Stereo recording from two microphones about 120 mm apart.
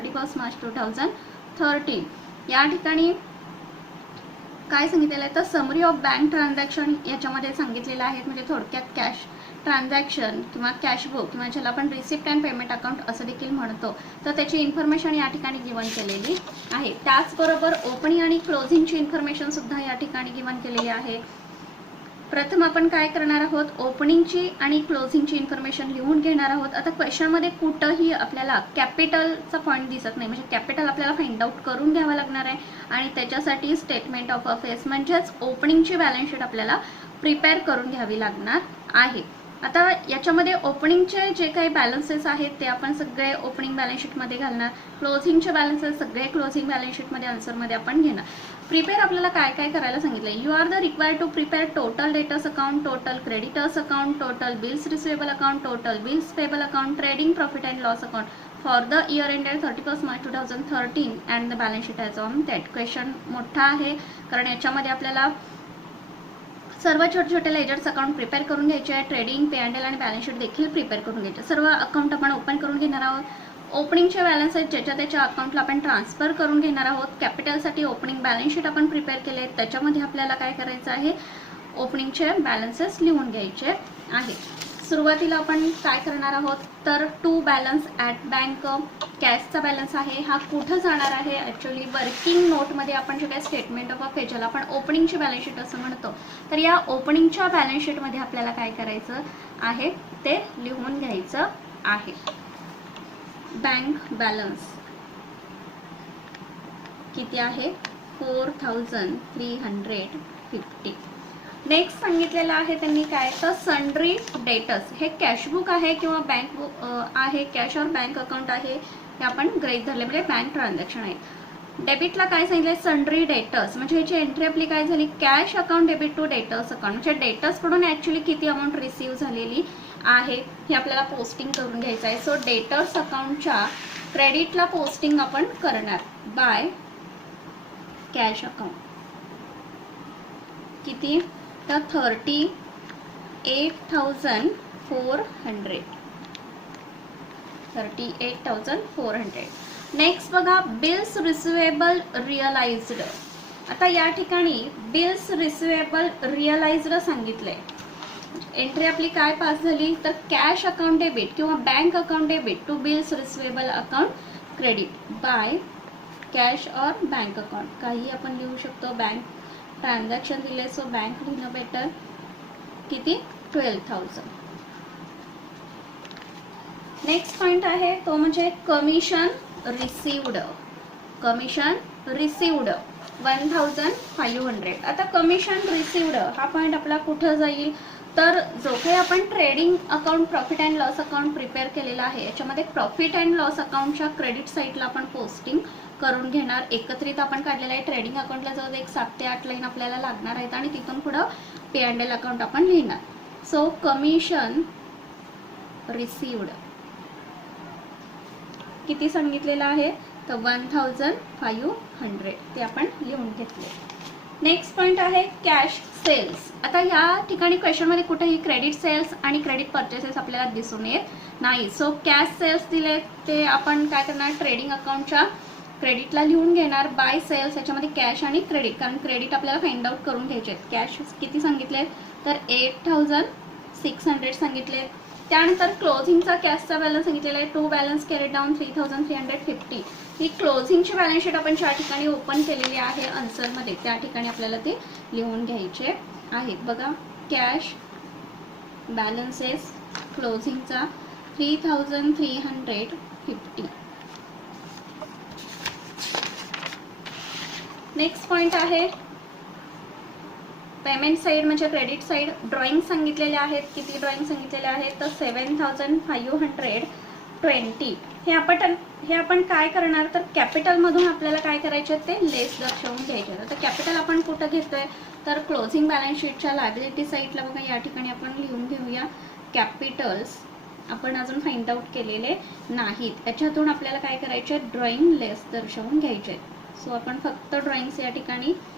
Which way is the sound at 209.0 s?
40° right (ahead or behind).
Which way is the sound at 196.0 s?
35° right (ahead or behind).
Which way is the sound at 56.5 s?
35° right (ahead or behind).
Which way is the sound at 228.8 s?
45° right (ahead or behind).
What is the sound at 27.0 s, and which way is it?
A woman's voice, 35° right (ahead or behind).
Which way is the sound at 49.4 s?
30° right (ahead or behind).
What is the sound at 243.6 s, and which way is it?
A woman's voice, 35° right (ahead or behind).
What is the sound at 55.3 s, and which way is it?
A woman's voice, 35° right (ahead or behind).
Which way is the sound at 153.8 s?
25° right (ahead or behind).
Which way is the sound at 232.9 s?
45° right (ahead or behind).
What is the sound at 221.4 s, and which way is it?
A woman's voice, 35° right (ahead or behind).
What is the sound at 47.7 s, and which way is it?
A woman's voice, 35° right (ahead or behind).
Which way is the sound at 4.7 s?
35° right (ahead or behind).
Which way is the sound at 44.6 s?
40° right (ahead or behind).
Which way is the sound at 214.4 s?
30° right (ahead or behind).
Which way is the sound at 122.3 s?
30° right (ahead or behind).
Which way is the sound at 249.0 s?
40° right (ahead or behind).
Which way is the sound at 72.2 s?
35° right (ahead or behind).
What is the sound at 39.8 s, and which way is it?
A woman's voice, 35° right (ahead or behind).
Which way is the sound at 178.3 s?
30° right (ahead or behind).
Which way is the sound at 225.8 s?
30° right (ahead or behind).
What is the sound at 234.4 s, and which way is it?
A woman's voice, 30° right (ahead or behind).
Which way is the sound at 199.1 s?
30° right (ahead or behind).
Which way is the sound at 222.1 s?
35° right (ahead or behind).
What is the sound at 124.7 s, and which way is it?
A woman's voice, 30° right (ahead or behind).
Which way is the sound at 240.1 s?
25° right (ahead or behind).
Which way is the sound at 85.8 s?
30° right (ahead or behind).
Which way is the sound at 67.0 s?
30° right (ahead or behind).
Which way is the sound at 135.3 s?
30° right (ahead or behind).